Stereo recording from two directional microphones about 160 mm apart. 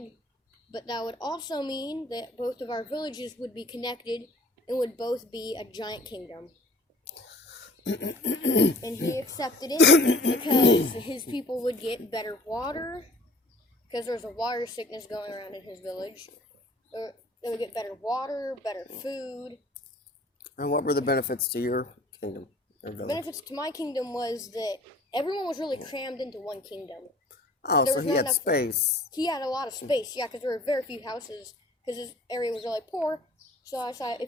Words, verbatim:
but that would also mean that both of our villages would be connected and would both be a giant kingdom. And he accepted it because his people would get better water, because there was a water sickness going around in his village. They would get better water, better food. And what were the benefits to your kingdom? Or village? Benefits to my kingdom was that everyone was really crammed into one kingdom. Oh, there so he had space. To, he had a lot of space, yeah, because there were very few houses, because his area was really poor. So I thought, if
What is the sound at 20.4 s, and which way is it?
Speech, 70° left (ahead or behind).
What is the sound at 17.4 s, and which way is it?
A woman's voice, 25° left (ahead or behind).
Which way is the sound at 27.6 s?
90° left.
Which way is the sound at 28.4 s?
80° left.